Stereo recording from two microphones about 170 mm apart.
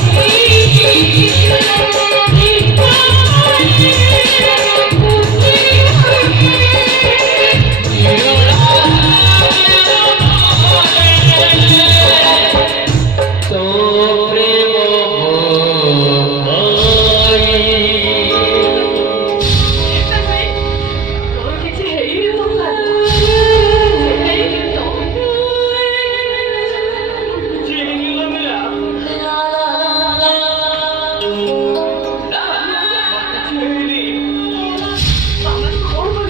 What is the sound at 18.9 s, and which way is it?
Music, 55° left (ahead or behind).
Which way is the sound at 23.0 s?
55° left (ahead or behind).